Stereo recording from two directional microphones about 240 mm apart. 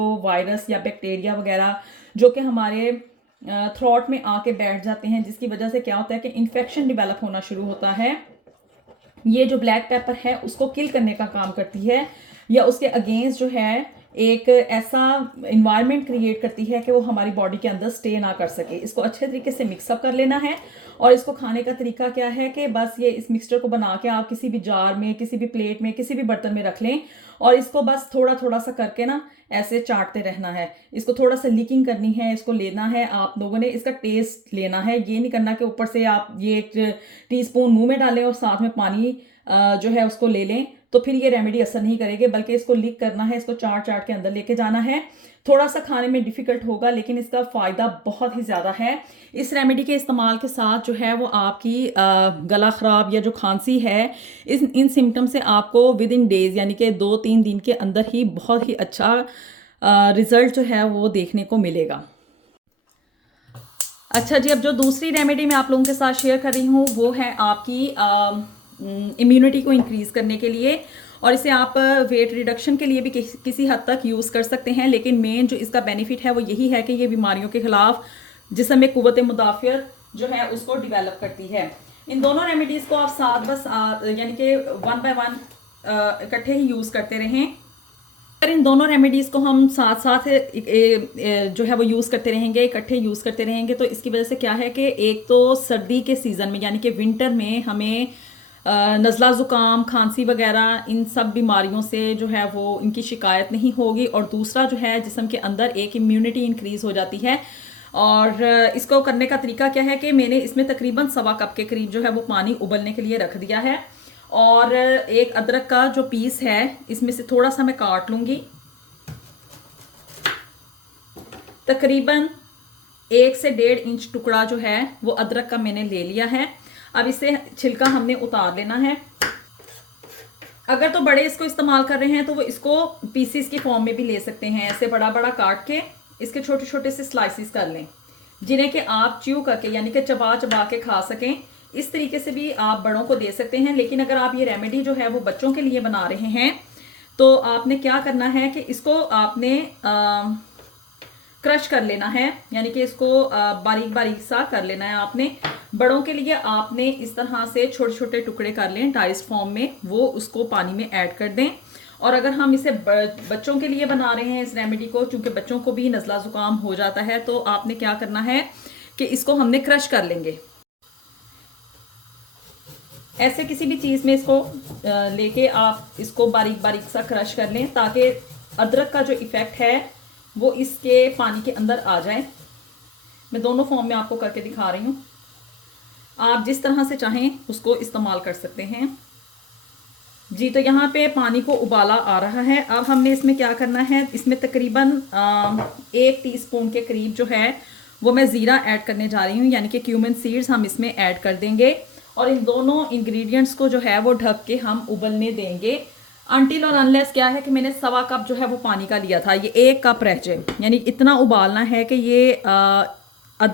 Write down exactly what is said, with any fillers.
Virus या bacteria वगैरह जो कि हमारे थ्रोट में आके बैठ जाते हैं, जिसकी वजह से क्या होता है कि इन्फेक्शन डेवलप होना शुरू होता है। ये जो ब्लैक पेपर है उसको किल करने का काम करती है, या उसके अगेंस्ट जो है एक ऐसा इन्वायरमेंट क्रिएट करती है कि वो हमारी बॉडी के अंदर स्टे ना कर सके। इसको अच्छे तरीके से मिक्सअप कर लेना है। और इसको खाने का तरीका क्या है कि बस ये इस मिक्सचर को बना के आप किसी भी जार में, किसी भी प्लेट में, किसी भी बर्तन में रख लें और इसको बस थोड़ा थोड़ा सा करके ना ऐसे चाटते रहना है। इसको थोड़ा सा लीकिंग करनी है, इसको लेना है आप लोगों ने, इसका टेस्ट लेना है। ये नहीं करना कि ऊपर से आप ये एक टीस्पून मुंह में डालें और साथ में पानी जो है उसको ले लें, तो फिर ये रेमेडी असर नहीं करेगी, बल्कि इसको लीक करना है, इसको चाट चाट के अंदर लेके जाना है। थोड़ा सा खाने में डिफिकल्ट होगा लेकिन इसका फ़ायदा बहुत ही ज़्यादा है। इस रेमेडी के इस्तेमाल के साथ जो है वो आपकी गला ख़राब या जो खांसी है, इस इन सिम्टम से आपको विद इन डेज यानी कि दो तीन दिन के अंदर ही बहुत ही अच्छा रिज़ल्ट जो है वो देखने को मिलेगा। अच्छा जी, अब जो दूसरी रेमेडी मैं आप लोगों के साथ शेयर कर रही हूँ वो है आपकी आ, इम्यूनिटी को इंक्रीज़ करने के लिए, और इसे आप वेट रिडक्शन के लिए भी किस, किसी हद तक यूज़ कर सकते हैं। लेकिन मेन जो इसका बेनिफिट है वो यही है कि ये बीमारियों के खिलाफ जिस्म में कुव्वत मुदाफ़िर जो है उसको डेवलप करती है। इन दोनों रेमेडीज़ को आप साथ बस यानी कि वन बाय वन इकट्ठे ही यूज़ करते रहें। अगर इन दोनों रेमेडीज़ को हम साथ साथ ए, ए, जो है वो यूज़ करते रहेंगे, इकट्ठे यूज़ करते रहेंगे, तो इसकी वजह से क्या है कि एक तो सर्दी के सीज़न में यानी कि विंटर में हमें नज़ला ज़ुकाम, खांसी वगैरह इन सब बीमारियों से जो है वो इनकी शिकायत नहीं होगी, और दूसरा जो है जिस्म के अंदर एक इम्यूनिटी इंक्रीज़ हो जाती है। और इसको करने का तरीका क्या है कि मैंने इसमें तकरीबन सवा कप के करीब जो है वो पानी उबलने के लिए रख दिया है, और एक अदरक का जो पीस है इसमें से थोड़ा सा मैं काट लूँगी। तकरीबन एक से डेढ़ इंच टुकड़ा जो है वो अदरक का मैंने ले लिया है। अब इसे छिलका हमने उतार लेना है। अगर तो बड़े इसको इस्तेमाल कर रहे हैं तो वो इसको पीसीस की फॉर्म में भी ले सकते हैं। ऐसे बड़ा बड़ा काट के इसके छोटे छोटे से स्लाइसिस कर लें, जिन्हें कि आप च्यू करके यानी कि चबा चबा के खा सकें। इस तरीके से भी आप बड़ों को दे सकते हैं। लेकिन अगर आप ये रेमेडी जो है वो बच्चों के लिए बना रहे हैं तो आपने क्या करना है कि इसको आपने आ, क्रश कर लेना है, यानी कि इसको बारीक बारीक सा कर लेना है आपने। बड़ों के लिए आपने इस तरह से छोटे छोटे टुकड़े कर लें डाइस फॉर्म में, वो उसको पानी में ऐड कर दें। और अगर हम इसे बच्चों के लिए बना रहे हैं इस रेमेडी को, चूंकि बच्चों को भी नज़ला ज़ुकाम हो जाता है, तो आपने क्या करना है कि इसको हमने क्रश कर लेंगे। ऐसे किसी भी चीज़ में इसको लेके आप इसको बारीक बारीक सा क्रश कर लें, ताकि अदरक का जो इफ़ेक्ट है वो इसके पानी के अंदर आ जाए। मैं दोनों फॉर्म में आपको करके दिखा रही हूँ, आप जिस तरह से चाहें उसको इस्तेमाल कर सकते हैं जी। तो यहाँ पे पानी को उबाला आ रहा है। अब हमने इसमें क्या करना है, इसमें तकरीबन एक टीस्पून के करीब जो है वो मैं ज़ीरा ऐड करने जा रही हूँ, यानी कि क्यूमिन सीड्स हम इसमें ऐड कर देंगे। और इन दोनों इंग्रेडिएंट्स को जो है वो ढक के हम उबलने देंगे अनटिल और अनलेस क्या है कि मैंने सवा कप जो है वो पानी का लिया था, ये एक कप रह जाए, यानी इतना उबालना है कि ये आ,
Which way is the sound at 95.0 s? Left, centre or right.
Left.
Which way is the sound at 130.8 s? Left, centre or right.
Left.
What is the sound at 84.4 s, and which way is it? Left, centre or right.
Speech, left.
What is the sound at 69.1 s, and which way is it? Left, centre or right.
A woman's voice, left.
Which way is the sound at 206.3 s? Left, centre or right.
Right.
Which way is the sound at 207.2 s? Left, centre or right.
Centre.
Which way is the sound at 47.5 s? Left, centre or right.
Right.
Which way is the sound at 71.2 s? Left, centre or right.
Left.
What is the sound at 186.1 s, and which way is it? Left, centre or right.
Speech, left.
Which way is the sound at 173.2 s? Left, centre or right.
Left.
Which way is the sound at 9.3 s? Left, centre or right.
Right.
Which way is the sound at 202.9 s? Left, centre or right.
Left.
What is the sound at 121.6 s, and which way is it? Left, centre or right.
A woman's voice, left.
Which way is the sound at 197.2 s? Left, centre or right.
Left.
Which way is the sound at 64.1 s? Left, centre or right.
Centre.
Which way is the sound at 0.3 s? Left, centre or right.
Right.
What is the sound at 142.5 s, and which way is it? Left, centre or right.
A woman's voice, left.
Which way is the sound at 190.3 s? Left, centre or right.
Left.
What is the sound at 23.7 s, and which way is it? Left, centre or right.
A woman's voice, right.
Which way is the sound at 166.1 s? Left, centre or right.
Left.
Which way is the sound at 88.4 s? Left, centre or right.
Left.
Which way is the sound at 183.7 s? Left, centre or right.
Left.